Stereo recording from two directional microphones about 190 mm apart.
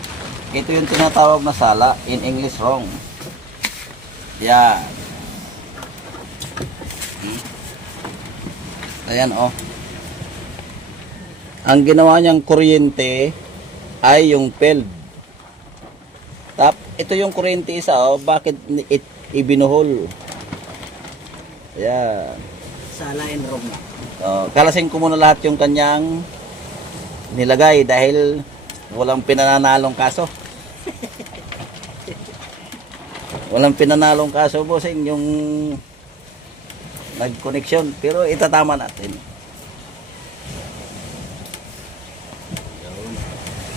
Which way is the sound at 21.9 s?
40° right (ahead or behind).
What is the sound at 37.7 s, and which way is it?
Speech, 35° right (ahead or behind).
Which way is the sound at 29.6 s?
20° right (ahead or behind).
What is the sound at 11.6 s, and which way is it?
Speech, 50° right (ahead or behind).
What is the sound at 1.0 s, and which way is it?
Speech, 30° right (ahead or behind).